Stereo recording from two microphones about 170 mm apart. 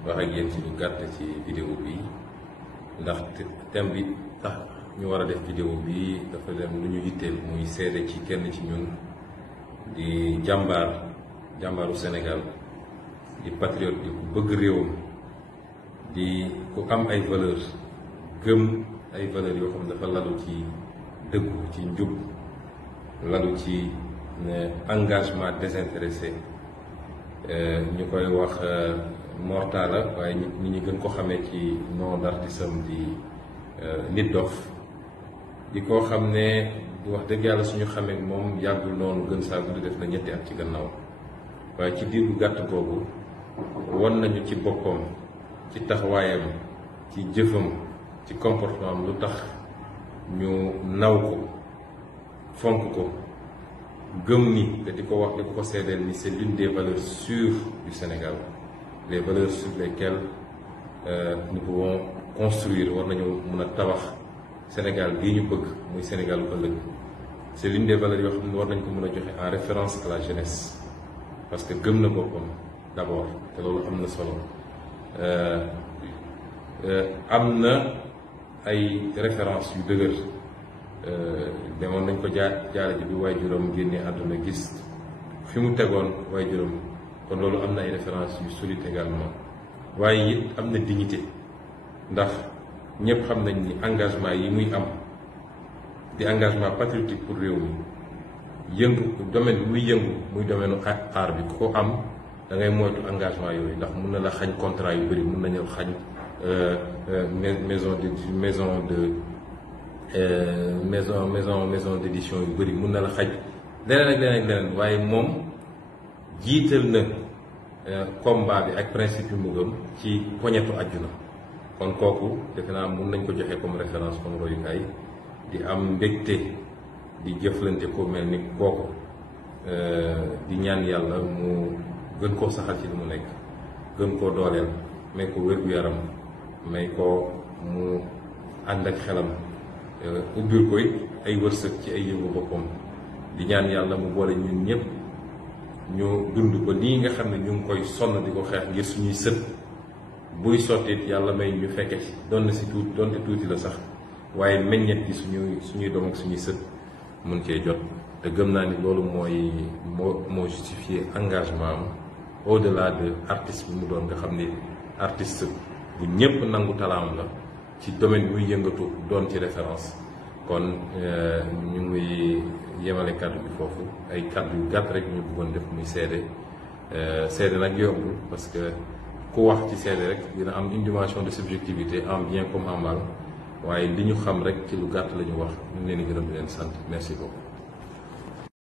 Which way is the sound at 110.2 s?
Centre (ahead or behind).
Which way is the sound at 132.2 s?
Centre (ahead or behind).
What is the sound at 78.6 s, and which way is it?
A man's voice, 5° right (ahead or behind).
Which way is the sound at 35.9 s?
Centre (ahead or behind).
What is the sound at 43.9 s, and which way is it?
A man's voice, centre (ahead or behind).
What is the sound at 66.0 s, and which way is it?
A man's voice, centre (ahead or behind).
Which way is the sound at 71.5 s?
Centre (ahead or behind).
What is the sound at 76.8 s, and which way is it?
A man's voice, centre (ahead or behind).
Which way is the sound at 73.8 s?
Centre (ahead or behind).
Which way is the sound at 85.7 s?
Centre (ahead or behind).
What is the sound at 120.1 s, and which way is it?
A man's voice, 5° right (ahead or behind).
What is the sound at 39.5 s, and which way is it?
A man's voice, centre (ahead or behind).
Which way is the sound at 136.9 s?
5° right (ahead or behind).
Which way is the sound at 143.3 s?
Centre (ahead or behind).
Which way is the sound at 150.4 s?
Centre (ahead or behind).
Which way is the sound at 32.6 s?
Centre (ahead or behind).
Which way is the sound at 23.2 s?
Centre (ahead or behind).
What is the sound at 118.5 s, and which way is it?
A man's voice, 5° right (ahead or behind).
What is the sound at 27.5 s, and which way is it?
A man's voice, centre (ahead or behind).